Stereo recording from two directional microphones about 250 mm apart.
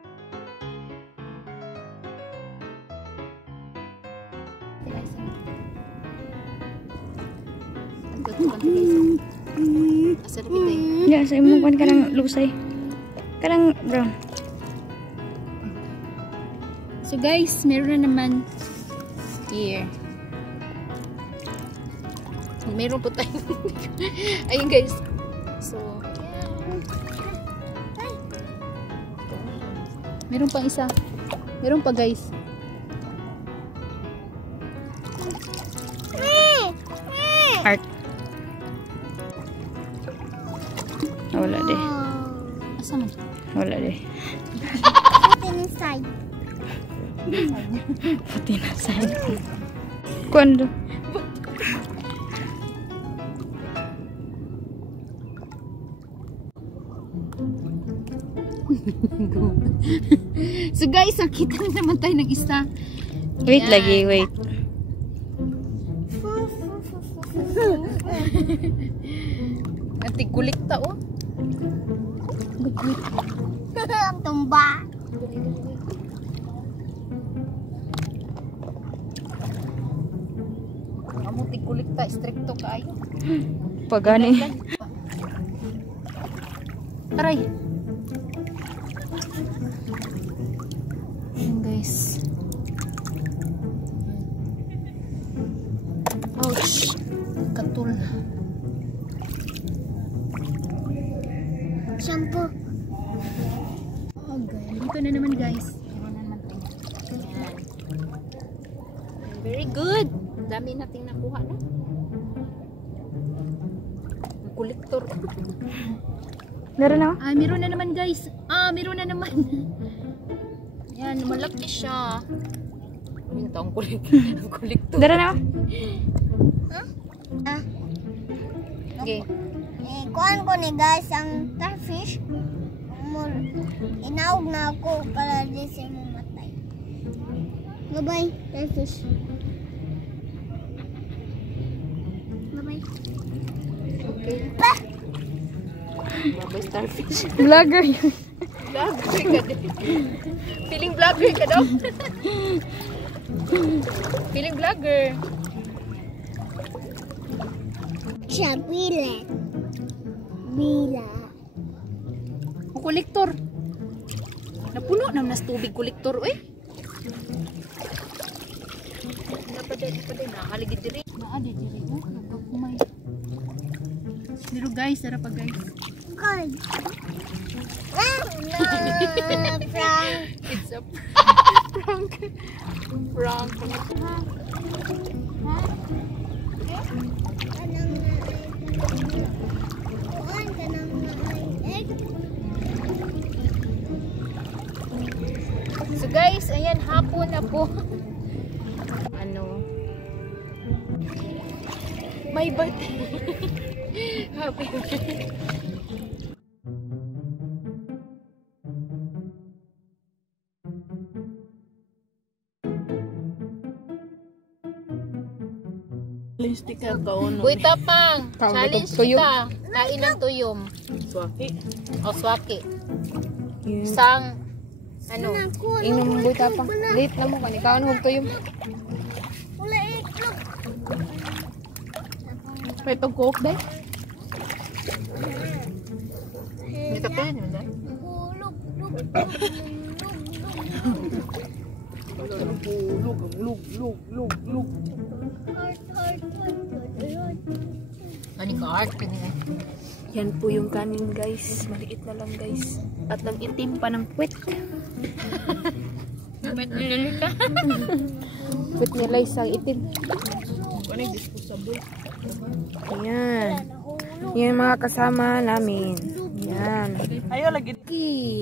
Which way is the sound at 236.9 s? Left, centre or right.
Centre.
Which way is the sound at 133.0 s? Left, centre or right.
Centre.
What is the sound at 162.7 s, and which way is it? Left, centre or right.
Speech, centre.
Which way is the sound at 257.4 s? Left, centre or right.
Centre.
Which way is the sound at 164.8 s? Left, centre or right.
Centre.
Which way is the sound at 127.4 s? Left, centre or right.
Centre.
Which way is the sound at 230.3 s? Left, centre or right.
Centre.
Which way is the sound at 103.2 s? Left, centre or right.
Centre.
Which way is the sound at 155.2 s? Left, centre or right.
Centre.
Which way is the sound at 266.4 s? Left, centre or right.
Centre.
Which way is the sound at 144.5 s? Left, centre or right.
Centre.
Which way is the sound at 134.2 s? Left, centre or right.
Centre.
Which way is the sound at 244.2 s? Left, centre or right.
Centre.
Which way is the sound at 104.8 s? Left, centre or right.
Centre.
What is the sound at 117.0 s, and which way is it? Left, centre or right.
A woman's voice, centre.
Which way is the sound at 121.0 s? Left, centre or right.
Centre.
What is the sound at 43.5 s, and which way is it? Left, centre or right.
Speech, centre.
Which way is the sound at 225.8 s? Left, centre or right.
Left.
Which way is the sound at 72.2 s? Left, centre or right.
Centre.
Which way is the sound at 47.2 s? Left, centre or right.
Centre.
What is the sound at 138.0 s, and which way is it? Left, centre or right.
A child's voice, centre.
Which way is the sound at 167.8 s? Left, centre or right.
Centre.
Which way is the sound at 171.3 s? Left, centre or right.
Centre.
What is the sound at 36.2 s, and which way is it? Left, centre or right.
Music, right.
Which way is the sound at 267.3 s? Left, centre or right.
Centre.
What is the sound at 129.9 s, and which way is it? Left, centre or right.
A child's voice, centre.